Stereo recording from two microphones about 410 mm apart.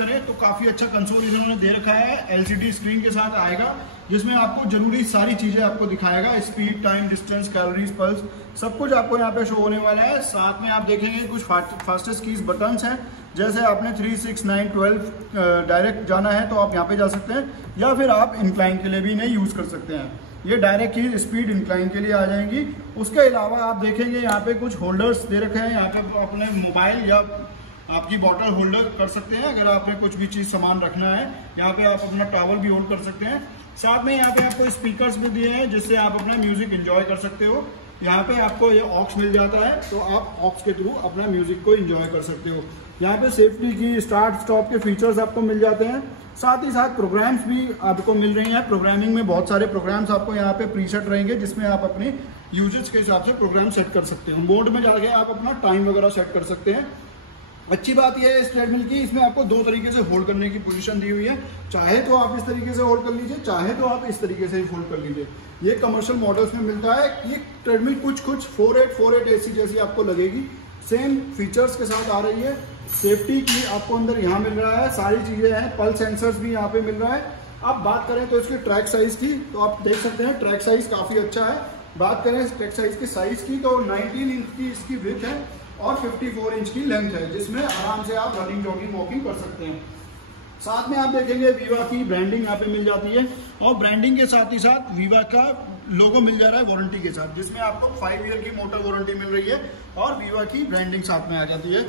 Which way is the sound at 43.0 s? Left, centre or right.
Centre.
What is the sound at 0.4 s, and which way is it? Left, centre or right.
A man's voice, centre.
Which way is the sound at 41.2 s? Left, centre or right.
Centre.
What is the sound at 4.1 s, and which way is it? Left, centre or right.
A man's voice, centre.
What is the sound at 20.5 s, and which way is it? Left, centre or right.
A man's voice, centre.